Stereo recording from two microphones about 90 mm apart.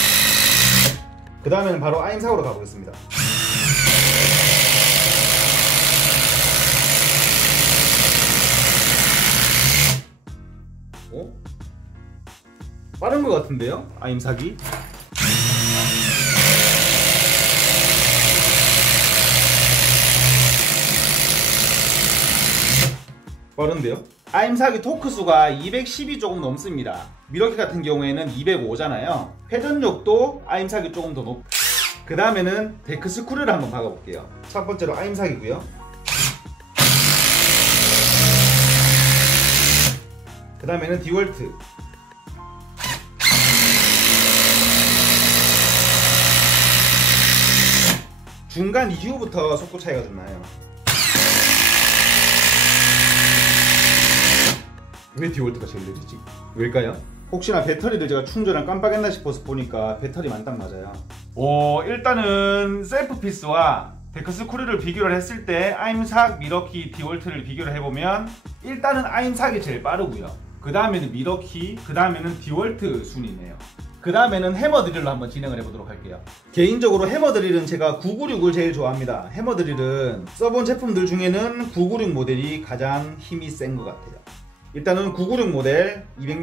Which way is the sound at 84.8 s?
Centre (ahead or behind).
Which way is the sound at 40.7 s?
10° right (ahead or behind).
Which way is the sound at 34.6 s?
20° right (ahead or behind).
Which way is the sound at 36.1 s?
Centre (ahead or behind).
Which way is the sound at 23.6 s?
Centre (ahead or behind).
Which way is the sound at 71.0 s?
Centre (ahead or behind).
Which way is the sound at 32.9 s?
10° left (ahead or behind).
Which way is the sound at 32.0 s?
15° left (ahead or behind).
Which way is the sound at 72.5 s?
15° left (ahead or behind).